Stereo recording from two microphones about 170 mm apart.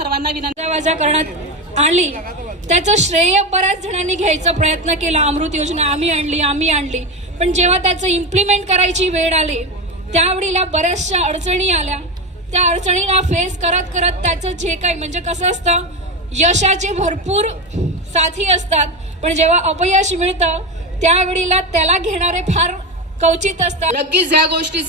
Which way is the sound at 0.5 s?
45° right (ahead or behind).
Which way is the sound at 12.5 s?
45° right (ahead or behind).